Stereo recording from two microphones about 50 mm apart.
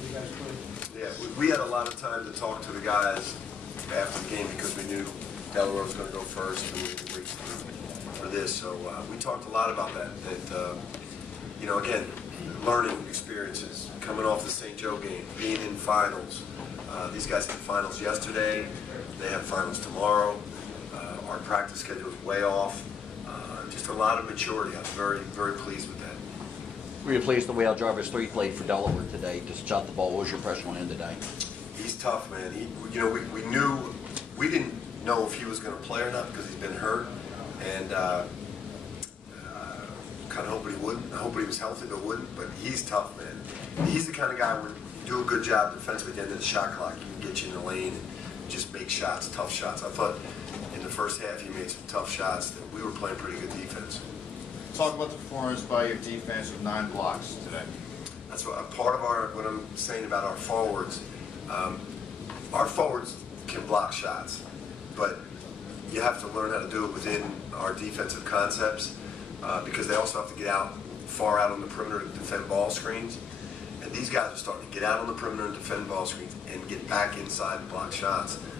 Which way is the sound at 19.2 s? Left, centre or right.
Left.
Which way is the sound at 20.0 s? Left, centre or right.
Centre.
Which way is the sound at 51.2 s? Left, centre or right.
Centre.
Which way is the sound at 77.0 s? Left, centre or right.
Centre.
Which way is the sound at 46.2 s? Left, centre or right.
Centre.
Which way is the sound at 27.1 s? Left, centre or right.
Right.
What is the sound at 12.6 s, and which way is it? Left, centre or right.
Speech, left.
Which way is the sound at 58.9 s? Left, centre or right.
Centre.